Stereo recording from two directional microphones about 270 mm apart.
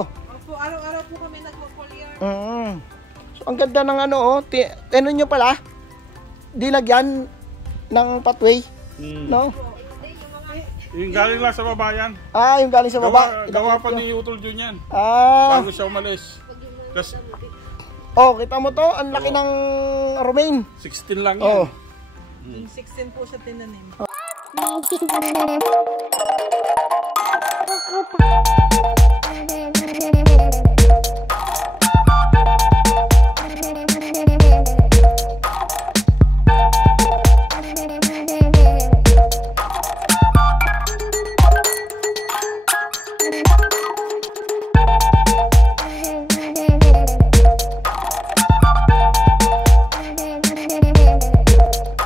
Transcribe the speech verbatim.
Opo, araw-araw po kami nagpo-polyarn. Mm. So, ang ganda ng ano, oh. Ano nyo pala? Dilagyan ng pathway. Mm. No? Yung galing lang sa baba yan. Ah, yung galing sa baba. Gawa, gawa pa ni Utol Jun yan. Ah. Bago siya umalis. Kasi, oh, kita mo to, ang laki oh. ng romaine. sixteen lang yan. Oh. Hmm. sixteen po siya tinanim. Oh.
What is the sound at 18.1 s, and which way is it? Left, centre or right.
Speech, centre.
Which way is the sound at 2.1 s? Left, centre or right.
Centre.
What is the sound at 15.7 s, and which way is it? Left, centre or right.
A man's voice, centre.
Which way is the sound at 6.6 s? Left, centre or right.
Centre.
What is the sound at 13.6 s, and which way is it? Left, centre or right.
A man's voice, centre.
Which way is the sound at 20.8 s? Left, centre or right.
Centre.